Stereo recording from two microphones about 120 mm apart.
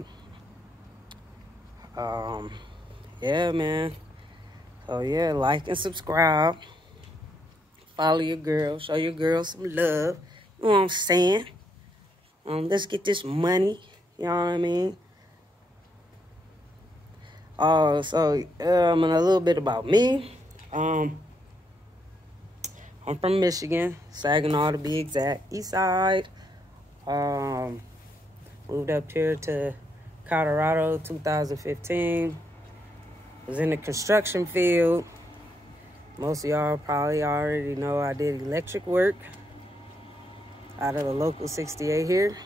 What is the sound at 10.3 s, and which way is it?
A woman's voice, 45° right (ahead or behind).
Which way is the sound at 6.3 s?
40° right (ahead or behind).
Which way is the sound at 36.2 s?
25° right (ahead or behind).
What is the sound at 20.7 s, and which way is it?
Speech, 90° right.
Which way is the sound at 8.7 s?
45° right (ahead or behind).